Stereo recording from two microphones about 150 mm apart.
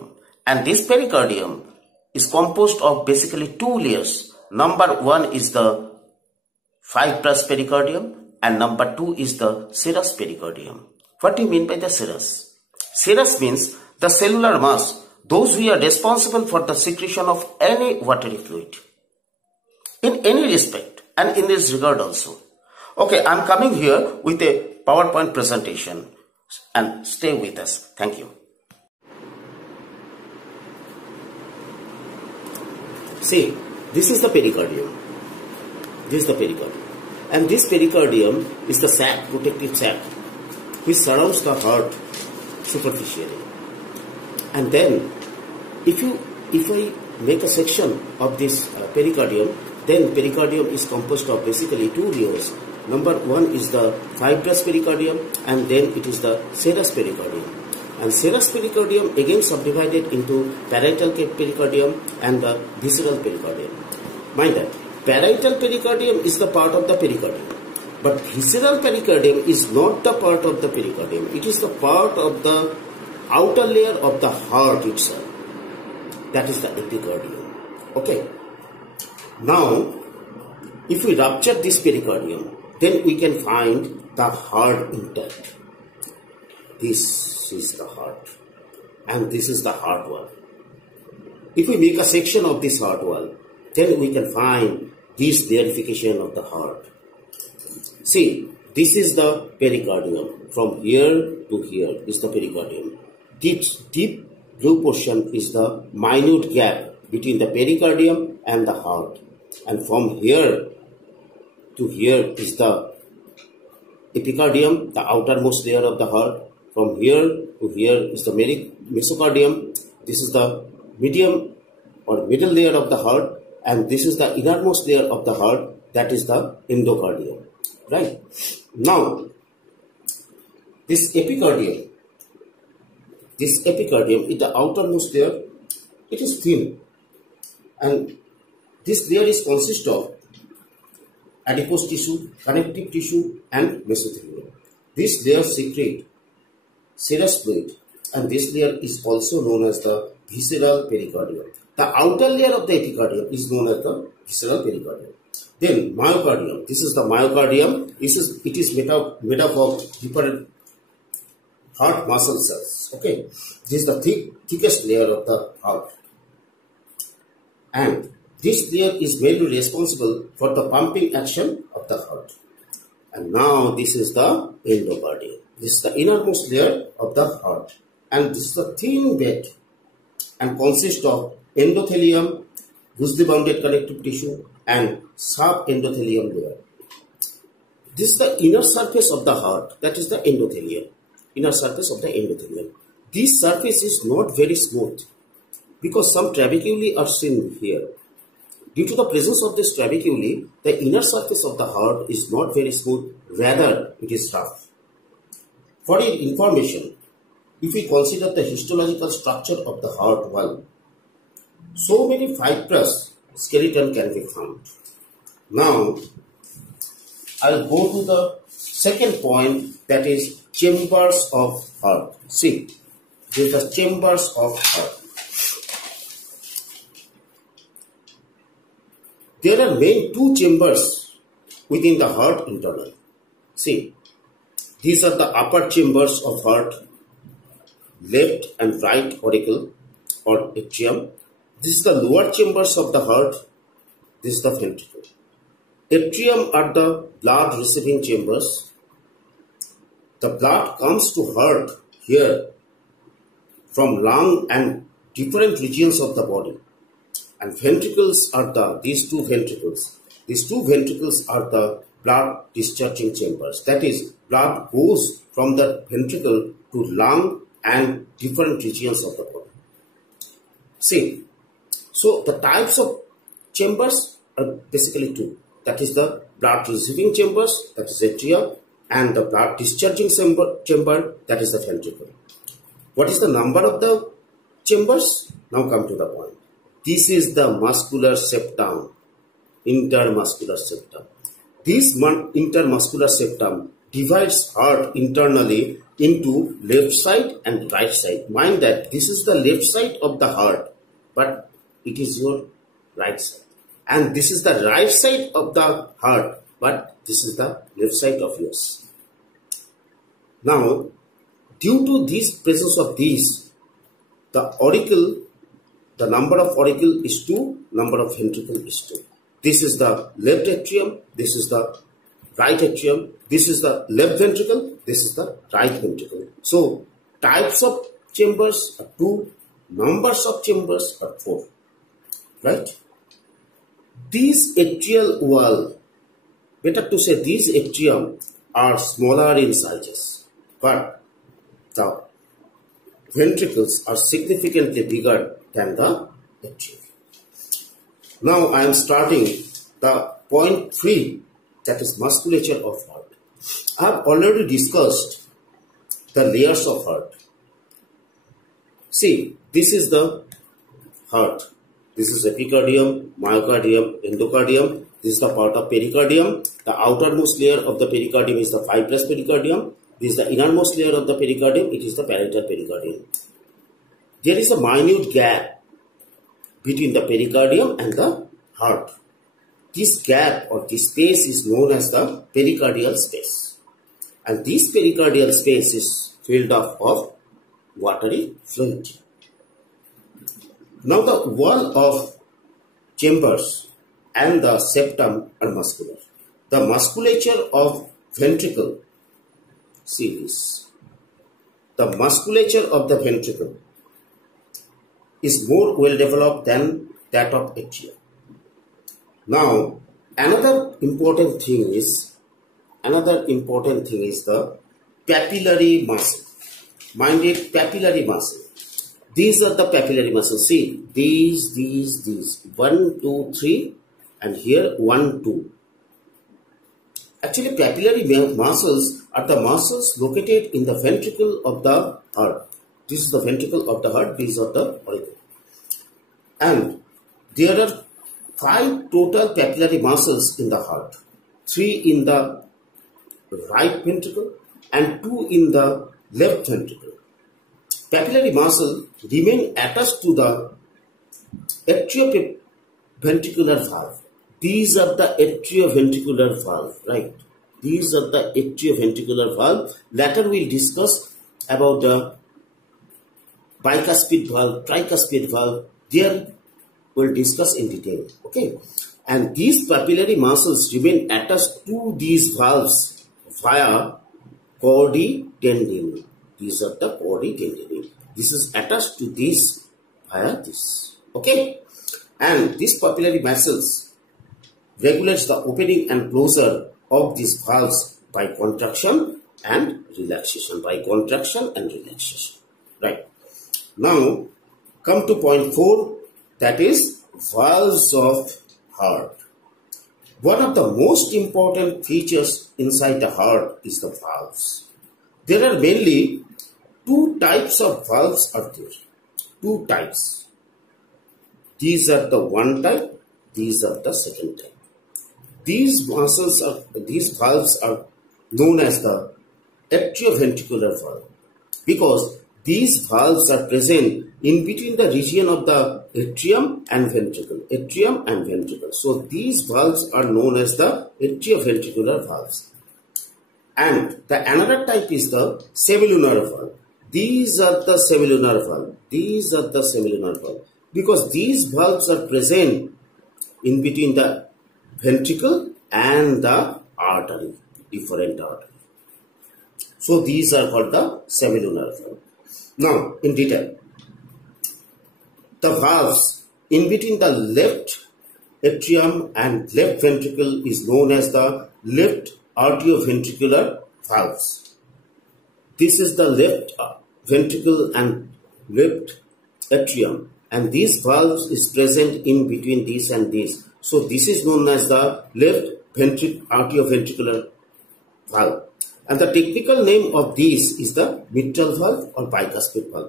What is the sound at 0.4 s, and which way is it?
Speech, centre (ahead or behind).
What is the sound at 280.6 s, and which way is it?
Speech, 65° left (ahead or behind).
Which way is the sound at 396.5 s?
90° left.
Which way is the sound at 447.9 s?
90° left.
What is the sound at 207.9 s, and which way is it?
Speech, 80° left.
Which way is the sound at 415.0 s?
90° left.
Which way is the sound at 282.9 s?
60° left (ahead or behind).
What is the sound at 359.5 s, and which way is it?
Speech, 55° left (ahead or behind).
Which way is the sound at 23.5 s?
Centre (ahead or behind).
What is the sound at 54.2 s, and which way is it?
A man's voice, 55° left (ahead or behind).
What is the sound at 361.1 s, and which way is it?
Speech, 55° left (ahead or behind).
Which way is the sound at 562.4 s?
90° left.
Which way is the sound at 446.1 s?
75° left (ahead or behind).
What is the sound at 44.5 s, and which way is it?
Speech, 55° left (ahead or behind).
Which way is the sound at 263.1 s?
70° left (ahead or behind).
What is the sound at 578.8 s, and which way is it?
A man's voice, 65° left (ahead or behind).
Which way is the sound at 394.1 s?
85° left.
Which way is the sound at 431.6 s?
65° left (ahead or behind).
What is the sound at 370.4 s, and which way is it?
Speech, 50° left (ahead or behind).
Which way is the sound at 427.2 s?
75° left (ahead or behind).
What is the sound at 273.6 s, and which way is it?
Speech, 70° left (ahead or behind).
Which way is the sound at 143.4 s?
75° left (ahead or behind).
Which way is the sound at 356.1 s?
70° left (ahead or behind).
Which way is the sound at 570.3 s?
60° left (ahead or behind).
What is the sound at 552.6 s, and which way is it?
Speech, 70° left (ahead or behind).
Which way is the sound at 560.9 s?
75° left (ahead or behind).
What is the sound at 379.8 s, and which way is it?
Speech, 65° left (ahead or behind).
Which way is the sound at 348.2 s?
65° left (ahead or behind).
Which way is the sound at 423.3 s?
65° left (ahead or behind).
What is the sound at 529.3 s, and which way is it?
A man's voice, 55° left (ahead or behind).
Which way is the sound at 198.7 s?
50° left (ahead or behind).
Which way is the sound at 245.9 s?
65° left (ahead or behind).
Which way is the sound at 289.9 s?
60° left (ahead or behind).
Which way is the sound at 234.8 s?
60° left (ahead or behind).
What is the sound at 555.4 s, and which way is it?
A man's voice, 75° left (ahead or behind).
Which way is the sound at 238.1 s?
65° left (ahead or behind).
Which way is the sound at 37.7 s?
55° left (ahead or behind).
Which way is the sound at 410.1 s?
70° left (ahead or behind).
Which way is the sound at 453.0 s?
70° left (ahead or behind).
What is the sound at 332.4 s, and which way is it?
Speech, 75° left (ahead or behind).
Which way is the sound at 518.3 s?
75° left (ahead or behind).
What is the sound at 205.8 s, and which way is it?
Speech, 75° left (ahead or behind).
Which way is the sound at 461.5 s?
80° left.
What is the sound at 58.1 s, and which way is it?
A man's voice, 55° left (ahead or behind).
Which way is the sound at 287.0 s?
65° left (ahead or behind).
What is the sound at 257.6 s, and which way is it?
Speech, 60° left (ahead or behind).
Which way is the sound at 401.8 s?
60° left (ahead or behind).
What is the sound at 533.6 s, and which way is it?
Speech, 75° left (ahead or behind).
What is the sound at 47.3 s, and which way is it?
A man's voice, 60° left (ahead or behind).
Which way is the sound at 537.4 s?
60° left (ahead or behind).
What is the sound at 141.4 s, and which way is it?
Speech, 75° left (ahead or behind).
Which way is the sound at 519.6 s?
85° left.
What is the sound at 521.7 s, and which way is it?
A man's voice, 60° left (ahead or behind).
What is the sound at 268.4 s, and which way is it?
Speech, 60° left (ahead or behind).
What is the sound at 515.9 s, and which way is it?
Speech, 50° left (ahead or behind).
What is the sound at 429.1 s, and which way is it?
Speech, 70° left (ahead or behind).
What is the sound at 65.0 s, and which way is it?
A man's voice, 55° left (ahead or behind).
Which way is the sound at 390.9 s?
65° left (ahead or behind).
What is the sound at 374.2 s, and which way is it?
Speech, 60° left (ahead or behind).